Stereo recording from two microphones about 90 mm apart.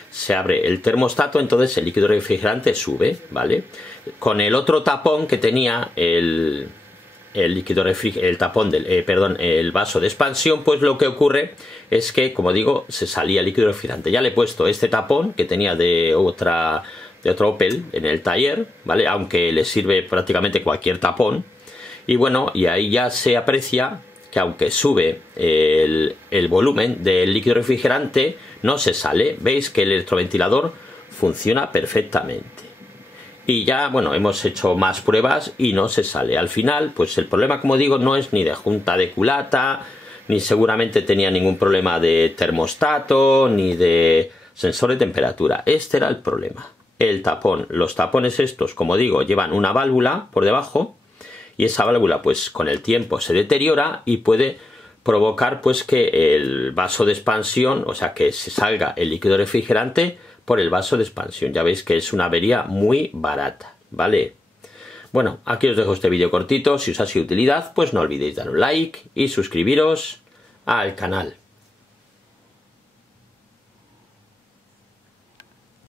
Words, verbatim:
se abre el termostato, entonces el líquido refrigerante sube, ¿vale? Con el otro tapón que tenía el, el líquido refrigerante, el tapón del, eh, perdón, el vaso de expansión, pues lo que ocurre es que, como digo, se salía el líquido refrigerante. Ya le he puesto este tapón que tenía de otra de otro Opel en el taller, ¿vale? Aunque le sirve prácticamente cualquier tapón. Y bueno, y ahí ya se aprecia que aunque sube el, el volumen del líquido refrigerante, no se sale. Veis que el electroventilador funciona perfectamente. Y ya, bueno, hemos hecho más pruebas y no se sale. Al final, pues el problema, como digo, no es ni de junta de culata, ni seguramente tenía ningún problema de termostato, ni de sensor de temperatura. Este era el problema. El tapón. Los tapones estos, como digo, llevan una válvula por debajo, y esa válvula pues con el tiempo se deteriora y puede provocar pues que el vaso de expansión, o sea que se salga el líquido refrigerante por el vaso de expansión. Ya veis que es una avería muy barata, ¿vale? Bueno, aquí os dejo este vídeo cortito. Si os ha sido de utilidad, pues no olvidéis dar un like y suscribiros al canal.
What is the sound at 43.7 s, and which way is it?
Speech, centre (ahead or behind).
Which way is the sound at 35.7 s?
15° left (ahead or behind).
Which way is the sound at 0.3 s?
15° left (ahead or behind).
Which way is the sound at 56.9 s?
10° left (ahead or behind).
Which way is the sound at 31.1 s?
20° left (ahead or behind).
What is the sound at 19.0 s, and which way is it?
Speech, 5° left (ahead or behind).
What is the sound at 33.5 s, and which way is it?
Speech, 10° left (ahead or behind).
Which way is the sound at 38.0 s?
10° left (ahead or behind).